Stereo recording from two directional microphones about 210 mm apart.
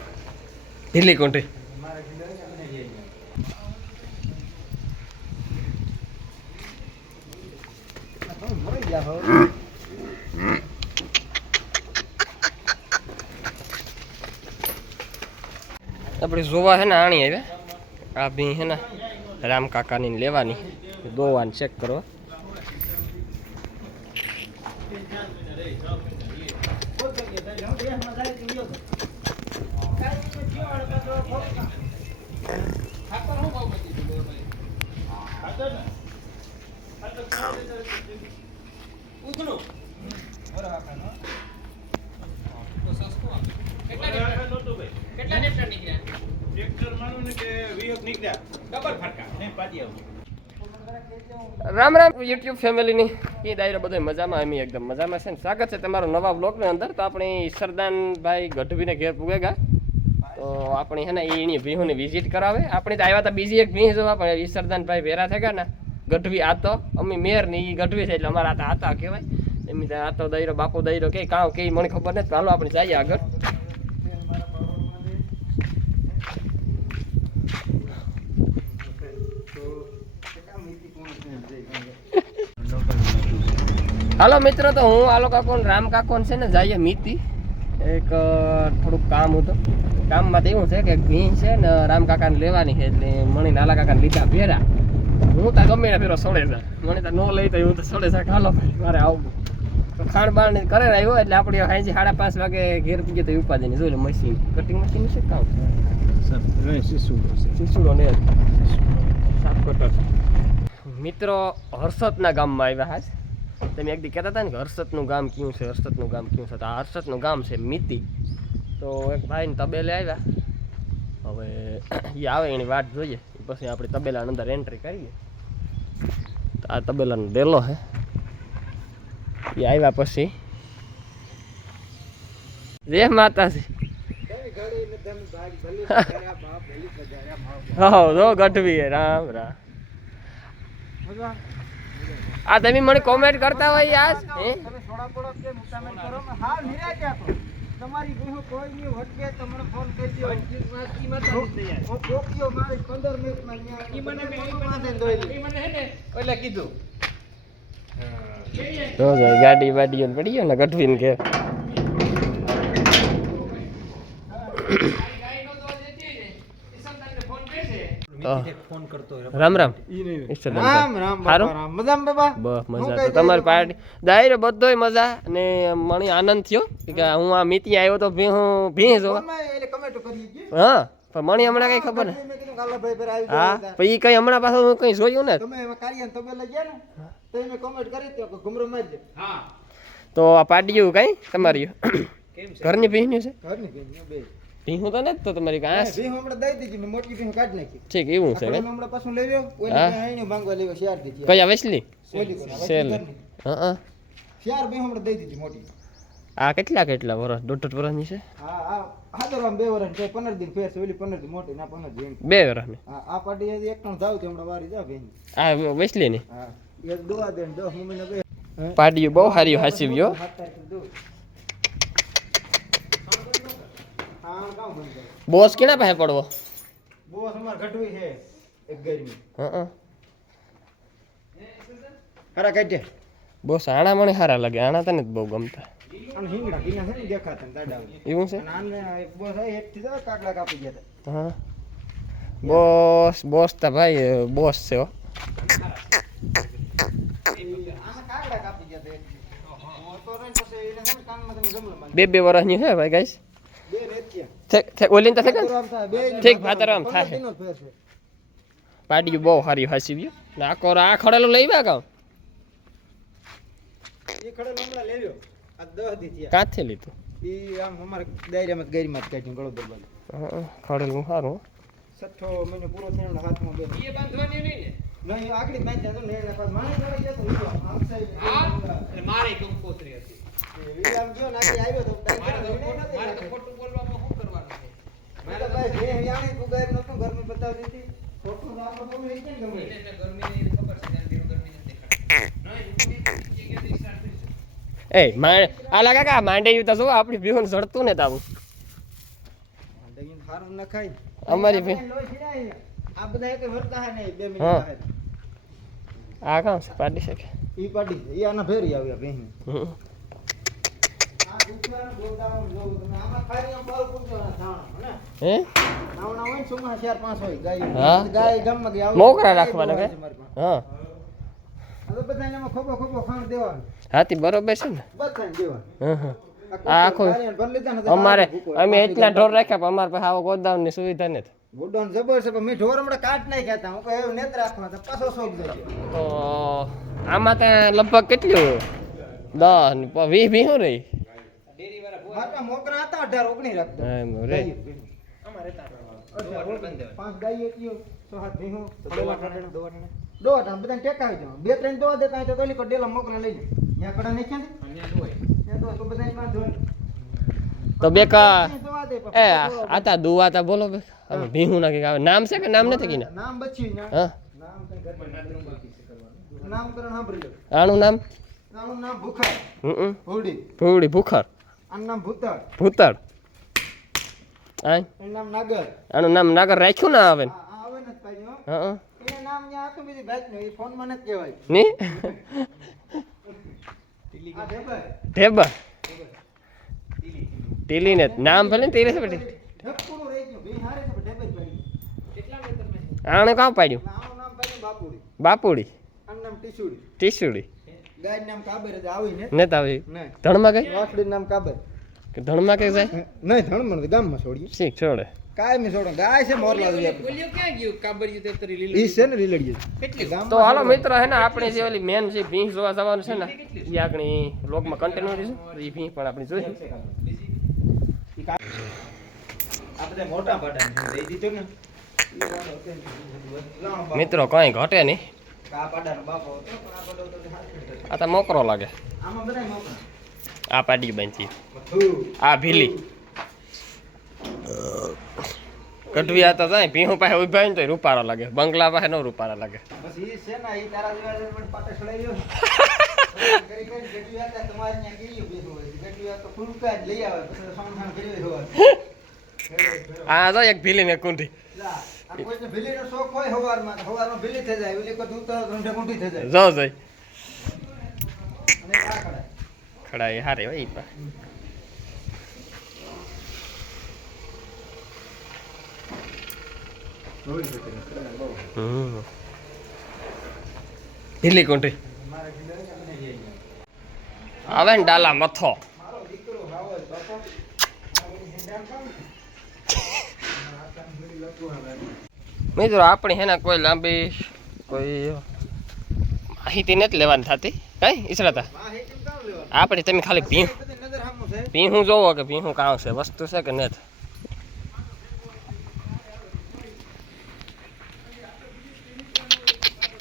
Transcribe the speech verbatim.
Ini konte. આપણે જોવા હે ને આણી આવ્યા આ ભી હે ને રામ કાકાની લેવાની દોવાન ચેક કરવા કેટલા નેફ્ટર નીકળ્યા ટ્રેક્ટર માનો ને કે વીએફ નીકળ્યા ડબલ ફટકા ને પાડી આવ રામ રામ YouTube ફેમિલી ની કે દાયરો બધો મજામાં અમે એકદમ મજામાં છે ને સ્વાગત છે તમારો નવા વ્લોગ ની અંદર તો આપણે સરદાનભાઈ ગઢવીને ઘેર પૂગેગા તો આપણે હે ને એની ભીહોની વિઝિટ કરાવે આપણે તો આવ્યા હતા બીજી એક ભીહ જોવા પણ ઈ સરદાનભાઈ ભેરા થયા ને ગઢવી આ તો અમે મેર ને ઈ ગઢવી છે એટલે અમારા આ હતા કહેવાય એમ આ તો દાયરો બાપુ દાયરો કે કાં કે મને ખબર નથી ચાલો આપણે જઈએ આગળ હાલો મિત્રો તો હું આલો કાકો રામ કાકો છે ને જઈએ મીતી એક થોડુંક કામ હતું કામમાં તો એવું છે કે ભીં છે ને રામ કાકાને લેવાની છે એટલે મણી નાલા કાકાને લીધા ભેરા હું તો ગમે ફેરો સડે જા મને તો ન લઈ તો હું તો સડે જા હાલો મારે આવું તો ખાણ બાણ કરે આવ્યો એટલે આપણે સાંજે સાડા પાંચ વાગે ઘેર પૂગીએ તો ઉપાદીને જોઈ લે મશીન કટિંગ મશીન છે કામ શીશુડો શીશુડો ને સાફ કટર મિત્રો હર્ષદના ગામમાં આવ્યા હાજ તમે એક દી કહેતા હતા ને કે હર્ષદનું ગામ કયું છે હર્ષદનું ગામ કયું છે તો આ હર્ષદનું ગામ છે મીતી તો એક ભાઈને તબેલે આવ્યા હવે એ આવે એની વાટ જોઈએ પછી આપણે તબેલાની અંદર એન્ટ્રી કરીએ તો આ તબેલાનો ડેલો છે એ આવ્યા પછી જય માતાજી હા જો ગઢવી રામ રામ આ તમે મને કોમેન્ટ કરતા હોય યાર હે તમે થોડા થોડા કે કોમેન્ટ કરો હા નિરા કે તો તમારી કોઈ કોઈ ની વટકે તમને ફોન કરી દો ઈ મત તૈયાર હું કોકિયો મારી પંદર મિનિટ માં ઈ મને મે ઈ મને દોઈ ઈ મને હે ને એટલે કીધું તો જો ગાડી વાડીઓ પડી ગયો ને ગઢવીન કે ફોન કરતો રામ રામ રામ રામ રામ મજા બાબા બસ મજા તો તમારી પાર્ટી દાયરો બધોય મજા ને મને આનંદ થયો કે હું આ મીતી આવ્યો તો ભી હું ભી જો એટલે કમેન્ટ કરી ગઈ હા પણ મને હમણાં કઈ ખબર ને કાલા ભાઈ પર આવી હા પછી કઈ હમણાં પાછો હું કઈ જોયું ને તમે કાર્યન તબેલા ગયા ને તો મેં કમેન્ટ કરી તો ઘુમરો મારજે હા તો આ પાર્ટી કઈ તમારી કેમ છે ઘરની ભીની છે ઘરની ભીની બે ભીહું તો ને તો તમારી કાસ ભીહું હમણાં દઈ દીધી ને મોટી ભીહું કાઢી નાખી ઠીક એવું છે હમણાં પાછું લઈ લ્યો ઓલી આઈને માંગવા લેવો શેર દીધી કઈ વેચલી ઓલી સેલ હા હા શેર ભીહું હમણાં દઈ દીધી મોટી આ કેટલા કેટલા વર્ષ દોઢ દોઢ વર્ષની છે હા હા હાદરમ બે વર્ષ છે પંદર દિન ફેર છે ઓલી પંદર દિન મોટી ના પંદર દિન બે વર્ષની હા આ પાટી એક ત્રણ જાવ તો હમણાં વારી જા ભીની આ વેચલી ને હા એક દોવા દે દસ મહિના બે પાડી બહુ હારી હાચવ્યો બોસ કેના પાસે પડવો બોસ અમાર ગઢવી છે એક ગરમી હા હારા કાઢે બોસ આણા મને હારા લાગે આણા તને બહુ ગમતા અને હિંગડા બીના છે ને દેખાતા ને દાડા એવું છે અને આને બોસ આ એક થી કાકડા કાપી ગયા હા બોસ બોસ તા ભાઈ બોસ છે હો આને કાકડા કાપી ગયા તો તો રન પછી એને છે કાનમાં તમે જમલો બે બે વર્ષની છે ભાઈ ગાઈસ ઠીક ઠીક ઓલીન તો ઠીક ઠીક ભાતરામ થાય પાડ્યું બહુ સારી હાસી ને આ કોર આ ખડેલું લઈ આવ્યા કાં એ ખડેલું હમણાં લેવ્યો આ દસ દી થયા કાંથી લીધું ઈ આમ અમારે દાયરામાં ગેરીમાં જ કાઢ્યું ગળો દરબાર હા ખડેલું સારું છઠ્ઠો મહિનો પૂરો થયો હાથમાં બે એ બાંધવાની નહીં ને નહીં આગળ બાંધ જાતો ને પાસ મારી જોડે જતો લીધો આમ સાઈડ હા એટલે મારે કંકોત્રી હતી એ આમ ગયો નાખી આવ્યો તો મારે તો મારે તો ખોટું બોલવામાં શું કરવાનું છે મારે તો ભાઈ જે યાણી ગુગાય નતો ગરમી બતાવી દીધી ખોટું રાખો તો એ કેમ ગમે એટલે ગરમી ની ખબર છે કે ગરમી નથી દેખાતી નહીં ઉડી કે કે સ્ટાર્ટ થઈ એ માં આલા કાકા માંડે યુ તો જો આપણી ભીહોન સડતું ને તાવું માંડે ઈન હારું ન ખાઈ અમારી ભી આ બધા એક વર્તા હે નહીં બે મિનિટ બહાર આ કામ પાડી શકે ઈ પાડી ઈ આના ફેરી આવ્યા ભેહી હમ આ દુકાન ગોડામાં જો તમે આમાં ખારી બોલ પૂછો ના થાણ હે હે નાવના હોય ને સુમા ચાર પાંચ હોય ગાય ગાય ગામમાં ગઈ આવ મોકરા રાખવાના કે હા આ બધા એમાં ખોબો ખોબો ખાણ દેવાનું હાથી બરોબર છે ને બધાને દેવાનું હા હા આખો અમારે અમે એટલા ઢોર રાખ્યા પણ અમારે પાસે આવો ગોડાઉન ની સુવિધા નથી ગોડાઉન જબર છે પણ મે ઢોર હમણાં કાટ નહીં ખાતા હું કહે નેત રાખવા તો પાછો શોખ જાય તો આમાં તો લગભગ કેટલું દસ વીસ વીસ હું રહી ડેરી વાળા હા મોકરા હતા અઢાર ઓગણીસ રાખતો હા રે અમારે હતા પાંચ ગાય એકયો સો હાથ ભીહો દોવાટણ દોવાટણ દોવાટણ બધાને ટેકા આવી જાવ બે ત્રણ દોવા દેતા તો તોલી કો ડેલા મોકરા લઈ લે ત્યાં કડા નહીં છે ત્યાં દોય તો બધાને માં ધોન તો બેકા એ આતા દુવા તા બોલો બે ભીહું ના કે નામ છે કે નામ નથી કીના નામ બચ્યું ના હા નામ કઈ ઘર કરવાનું નામકરણ સાંભળી લો આનું નામ આનું નામ ભૂખર હમ ભૂડી ભૂડી ભૂખર આનું નામ ભૂતળ ભૂતળ આ એનું નામ નાગર આનું નામ નાગર રાખ્યું ના આવે હા આવે ને પાડ્યો હા એનું નામ ન્યા આખું બીજી ભાત નો એ ફોન માં નથી કહેવાય ની આ ઢેબર ઢેબર ટીલી ને નામ ભલે ને ટીલી છે બેટી ઢેપકુડું રહી ગયું ભઈ હારે છે ઢેબર પડી કેટલા મેટર માં આને કામ પાડ્યું આનું નામ પાડ્યું બાપુડી બાપુડી આનું નામ ટીસુડી ટીસુડી ગાય નામ કાબર છે આવી ને નત આવી ધણમાં ગઈ વાસડી નામ કાબર કે ધણમાં કે જાય નહીં ધણમાં ગામમાં છોડ્યું શીખ છોડે કાય મે છોડો ગાય છે મોરલા દે બોલ્યો ક્યાં ગયું કાબરિયું તેતરી લીલી ઈ છે ને લીલડી કેટલી ગામ તો હાલો મિત્ર હે ને આપણે જે ઓલી મેન છે ભીંસ જોવા જવાનું છે ને ઈ આગણી લોગમાં કન્ટેન્ટ છે ઈ ભીંસ પણ આપણે જોઈ આ બધા મોટા પાટા દઈ દીધો ને મિત્રો કઈ ઘટે નહીં કા પાડાનો બાપો હતો પણ આ પાડો તો હાથ આ તો મોકરો લાગે આમાં બધાય મોકરા આ પાડી બાંધી આ ભીલી કટવી આતા જાય ભીહું પાસે ઉભા હોય ને તો રૂપારો લાગે બંગલા પાસે નો રૂપારો લાગે બસ ઈ છે ને ઈ તારા જેવા પણ પાટે છડાયો કરી કરી કટવી આતા તમારે ન્યા ગયું ભીહું કટવી આ તો ફૂલકા જ લઈ આવે પછી સામસામ કરી દેવા આ જો એક ભીલી ને કુંઠી આ કોઈને ભીલીનો શોખ હોય હવારમાં હવારમાં ભીલી થઈ જાય ઓલી કો દૂધ તો કુંઠી થઈ જાય જો જઈ અને આ ખડા ખડા એ હારે હોય ઈ પા ભીલી કોંઠી આવે ને ડાલા મથો મિત્રો આપણી હેના કોઈ લાંબી કોઈ માહિતી નથી લેવાની થતી કઈ ઈસરાતા આપણે તમે ખાલી ભીં ભીહું જોવો કે ભીહું કામ છે વસ્તુ છે કે નથી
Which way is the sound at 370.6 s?
15° left (ahead or behind).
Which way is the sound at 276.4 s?
45° right (ahead or behind).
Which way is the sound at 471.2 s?
10° left (ahead or behind).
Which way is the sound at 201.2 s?
25° left (ahead or behind).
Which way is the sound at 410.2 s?
15° right (ahead or behind).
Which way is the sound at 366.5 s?
10° left (ahead or behind).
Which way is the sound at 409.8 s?
45° left (ahead or behind).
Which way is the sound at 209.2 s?
20° right (ahead or behind).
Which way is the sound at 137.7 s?
5° right (ahead or behind).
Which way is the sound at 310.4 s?
20° left (ahead or behind).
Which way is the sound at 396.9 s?
10° left (ahead or behind).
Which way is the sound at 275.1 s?
30° right (ahead or behind).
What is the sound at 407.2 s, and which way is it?
A man's voice, 45° right (ahead or behind).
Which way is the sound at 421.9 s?
10° left (ahead or behind).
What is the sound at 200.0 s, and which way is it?
Speech, 35° right (ahead or behind).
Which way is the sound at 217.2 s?
10° left (ahead or behind).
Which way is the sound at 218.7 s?
Centre (ahead or behind).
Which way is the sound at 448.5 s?
25° left (ahead or behind).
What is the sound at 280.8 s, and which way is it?
Speech, 20° left (ahead or behind).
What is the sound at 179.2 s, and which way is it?
A man's voice, centre (ahead or behind).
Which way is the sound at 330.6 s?
30° left (ahead or behind).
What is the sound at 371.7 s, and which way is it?
Speech, 10° right (ahead or behind).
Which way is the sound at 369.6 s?
10° left (ahead or behind).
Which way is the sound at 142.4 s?
Centre (ahead or behind).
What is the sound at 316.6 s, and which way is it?
Speech, 30° right (ahead or behind).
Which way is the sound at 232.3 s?
55° left (ahead or behind).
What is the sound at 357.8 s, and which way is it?
Speech, 20° left (ahead or behind).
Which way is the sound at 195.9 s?
40° right (ahead or behind).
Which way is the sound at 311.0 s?
Centre (ahead or behind).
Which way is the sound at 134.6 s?
20° right (ahead or behind).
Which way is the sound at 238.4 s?
50° right (ahead or behind).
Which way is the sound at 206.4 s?
5° left (ahead or behind).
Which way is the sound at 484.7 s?
20° left (ahead or behind).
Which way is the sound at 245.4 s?
15° left (ahead or behind).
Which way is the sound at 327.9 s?
10° left (ahead or behind).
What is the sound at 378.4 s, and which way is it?
Speech, 15° left (ahead or behind).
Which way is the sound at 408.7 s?
50° left (ahead or behind).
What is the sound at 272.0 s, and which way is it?
Speech, 40° right (ahead or behind).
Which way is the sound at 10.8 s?
10° left (ahead or behind).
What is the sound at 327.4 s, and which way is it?
Speech, 45° right (ahead or behind).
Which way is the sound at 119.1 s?
10° left (ahead or behind).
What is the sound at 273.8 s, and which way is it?
Speech, 50° right (ahead or behind).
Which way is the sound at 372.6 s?
15° left (ahead or behind).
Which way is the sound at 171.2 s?
10° left (ahead or behind).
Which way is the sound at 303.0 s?
40° right (ahead or behind).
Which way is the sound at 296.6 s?
15° left (ahead or behind).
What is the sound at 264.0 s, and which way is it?
Speech, 15° left (ahead or behind).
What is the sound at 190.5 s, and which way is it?
Speech, 10° left (ahead or behind).